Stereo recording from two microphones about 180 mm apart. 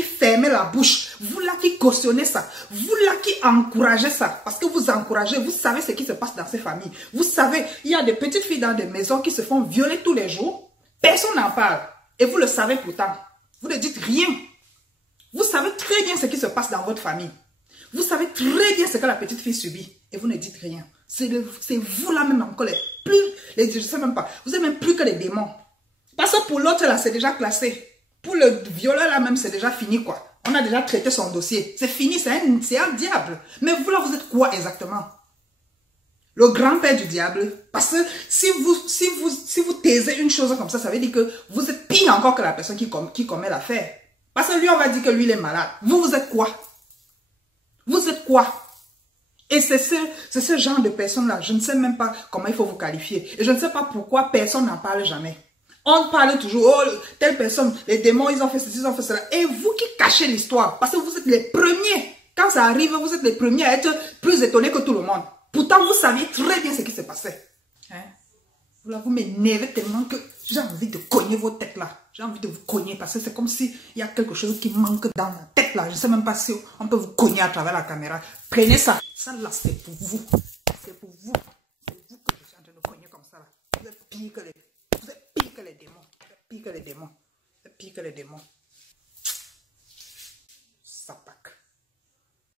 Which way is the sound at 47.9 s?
5° right (ahead or behind).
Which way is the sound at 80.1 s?
Centre (ahead or behind).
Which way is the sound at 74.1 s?
15° right (ahead or behind).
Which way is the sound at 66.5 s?
Centre (ahead or behind).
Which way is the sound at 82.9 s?
10° right (ahead or behind).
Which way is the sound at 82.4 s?
Centre (ahead or behind).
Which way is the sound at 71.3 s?
20° right (ahead or behind).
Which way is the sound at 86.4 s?
20° right (ahead or behind).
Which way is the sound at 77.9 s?
5° right (ahead or behind).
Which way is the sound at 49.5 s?
5° right (ahead or behind).